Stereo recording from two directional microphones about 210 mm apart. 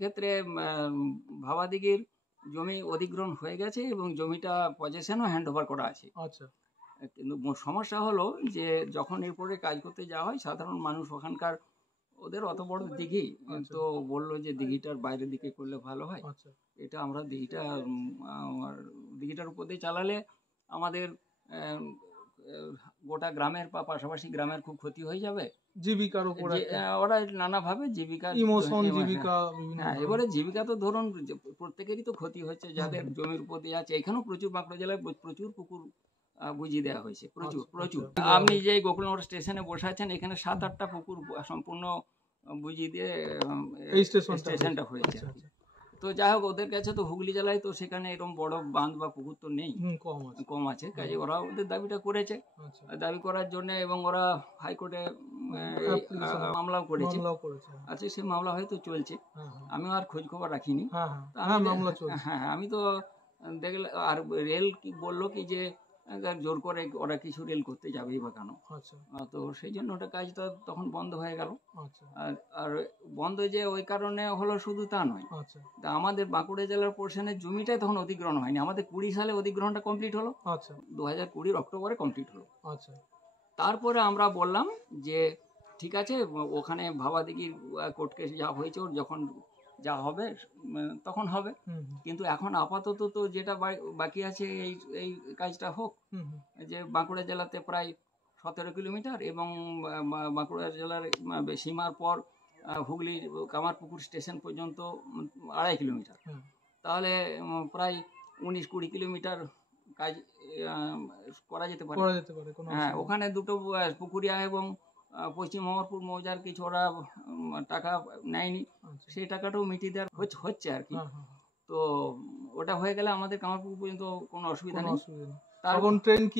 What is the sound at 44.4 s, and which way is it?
A man's voice, 10° left (ahead or behind).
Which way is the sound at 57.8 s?
15° left (ahead or behind).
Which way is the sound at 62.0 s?
15° left (ahead or behind).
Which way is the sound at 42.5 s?
10° left (ahead or behind).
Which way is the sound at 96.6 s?
15° left (ahead or behind).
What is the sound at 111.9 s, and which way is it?
Speech, 15° right (ahead or behind).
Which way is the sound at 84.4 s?
15° left (ahead or behind).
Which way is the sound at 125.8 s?
15° right (ahead or behind).